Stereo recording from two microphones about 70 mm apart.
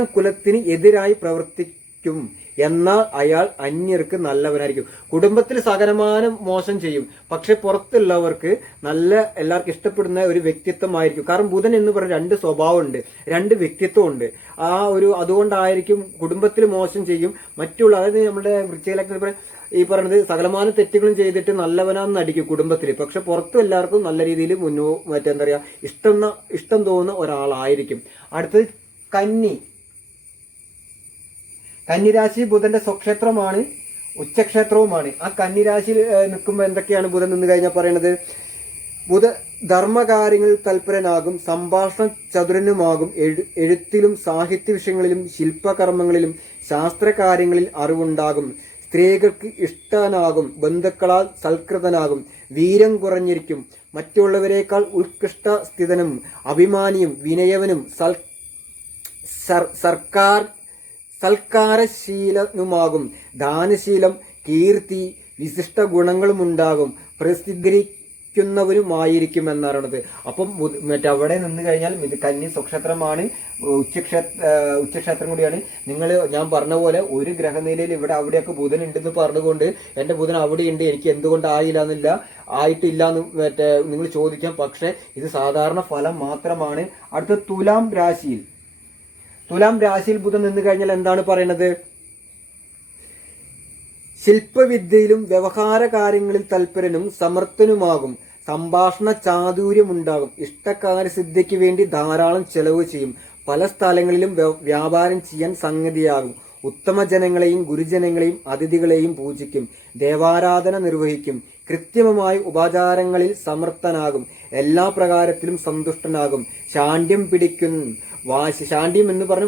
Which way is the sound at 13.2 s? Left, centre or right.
Right.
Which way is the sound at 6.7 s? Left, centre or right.
Right.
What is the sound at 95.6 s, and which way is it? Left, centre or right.
Speech, right.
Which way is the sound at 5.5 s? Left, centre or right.
Centre.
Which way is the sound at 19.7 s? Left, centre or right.
Right.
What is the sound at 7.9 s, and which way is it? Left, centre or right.
A man's voice, right.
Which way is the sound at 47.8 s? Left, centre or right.
Right.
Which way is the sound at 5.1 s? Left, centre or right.
Centre.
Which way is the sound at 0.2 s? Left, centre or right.
Right.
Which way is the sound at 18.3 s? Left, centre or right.
Centre.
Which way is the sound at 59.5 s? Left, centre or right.
Right.